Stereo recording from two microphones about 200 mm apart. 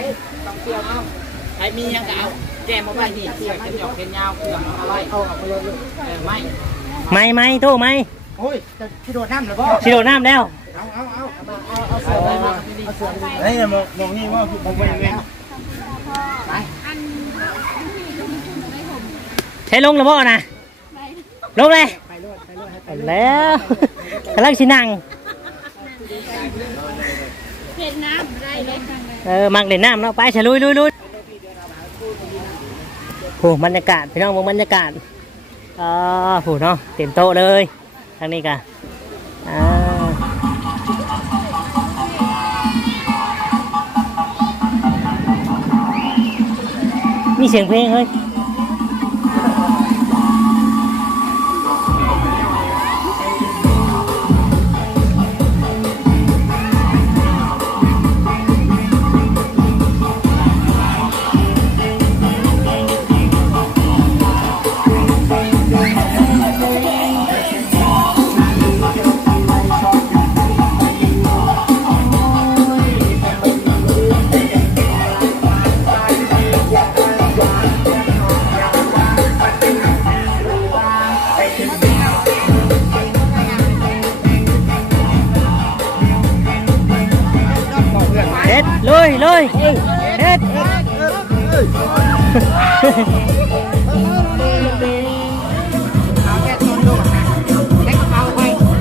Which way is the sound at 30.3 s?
Centre (ahead or behind).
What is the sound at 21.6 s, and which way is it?
A man's voice, 5° left (ahead or behind).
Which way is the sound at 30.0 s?
15° left (ahead or behind).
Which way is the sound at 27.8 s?
40° left (ahead or behind).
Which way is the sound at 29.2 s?
5° left (ahead or behind).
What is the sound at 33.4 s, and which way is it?
A man's voice, 15° left (ahead or behind).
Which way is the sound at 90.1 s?
15° right (ahead or behind).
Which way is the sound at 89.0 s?
Centre (ahead or behind).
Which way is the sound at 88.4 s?
15° left (ahead or behind).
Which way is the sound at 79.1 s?
55° left (ahead or behind).